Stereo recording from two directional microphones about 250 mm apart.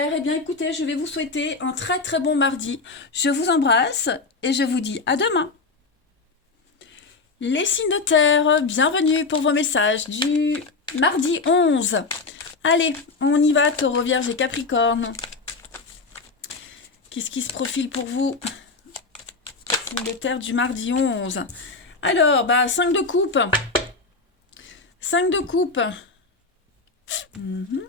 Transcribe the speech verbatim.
Eh bien écoutez, je vais vous souhaiter un très très bon mardi. Je vous embrasse et je vous dis à demain. Les signes de terre, bienvenue pour vos messages du mardi onze. Allez, on y va, Taureau, Vierge et Capricorne. Qu'est-ce qui se profile pour vous? Signe de terre du mardi onze. Alors, bah, cinq de coupe. cinq de coupe. Mm-hmm.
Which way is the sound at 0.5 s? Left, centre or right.
Left.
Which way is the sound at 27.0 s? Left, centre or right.
Left.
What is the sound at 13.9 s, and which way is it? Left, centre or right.
Speech, left.